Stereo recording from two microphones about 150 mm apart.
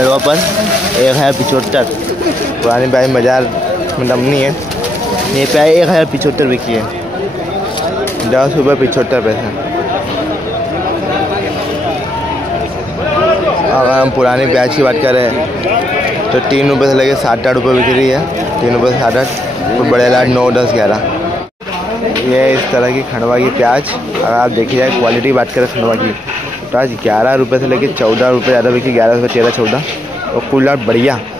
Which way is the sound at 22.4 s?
10° right (ahead or behind).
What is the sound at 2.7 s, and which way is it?
Speech, centre (ahead or behind).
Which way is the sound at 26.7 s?
10° right (ahead or behind).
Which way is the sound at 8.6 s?
15° right (ahead or behind).